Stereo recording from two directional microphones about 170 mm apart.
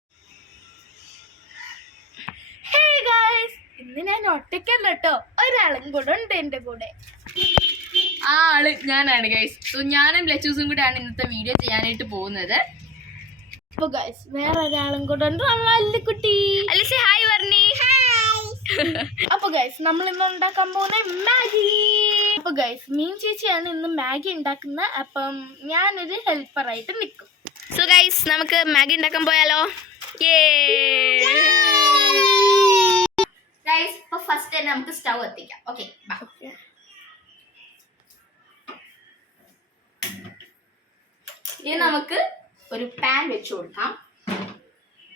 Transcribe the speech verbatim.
ഇന്ന് ഞാൻ ഒറ്റയ്ക്കല്ല കേട്ടോ, ഒരാളും കൂടെ ഉണ്ട് എൻ്റെ കൂടെ. ആ ആള് ഞാനാണ് ഗൈസ്. സോ ഞാനും ലച്ചൂസും കൂടെയാണ് ഇന്നത്തെ വീഡിയോ ചെയ്യാനായിട്ട് പോകുന്നത്. അപ്പോൾ ഗൈസ് വേറെ ഒരാളും കൂടെ ഉണ്ട്, നമ്മളെ അല്ലിക്കുട്ടി. അല്ലിസി ഹായ് പറഞ്ഞി. അപ്പോൾ ഗൈസ് നമ്മൾ ഇന്ന് ഉണ്ടാക്കാൻ പോകുന്ന മാഗി. അപ്പോൾ ഗൈസ് മീൻ ചേച്ചിയാണ് ഇന്ന് മാഗി ഉണ്ടാക്കുന്നത്. അപ്പം ഞാനൊരു ഹെൽപ്പറായിട്ട് നിൽക്കും. സോ ഗൈസ് നമുക്ക് മാഗി ഉണ്ടാക്കാൻ പോയാലോ? ഗൈസ് ഇപ്പോൾ ഫസ്റ്റ് തന്നെ നമുക്ക് സ്റ്റൗ എത്തിക്കാം. ഓക്കെ ഇനി നമുക്ക് ഒരു പാൻ വെച്ച് കൊടുക്കാം.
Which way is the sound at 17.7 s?
35° right (ahead or behind).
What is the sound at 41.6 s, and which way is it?
A woman's voice, 20° right (ahead or behind).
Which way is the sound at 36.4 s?
15° left (ahead or behind).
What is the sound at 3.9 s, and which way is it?
A woman's voice, 40° right (ahead or behind).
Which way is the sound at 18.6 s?
Centre (ahead or behind).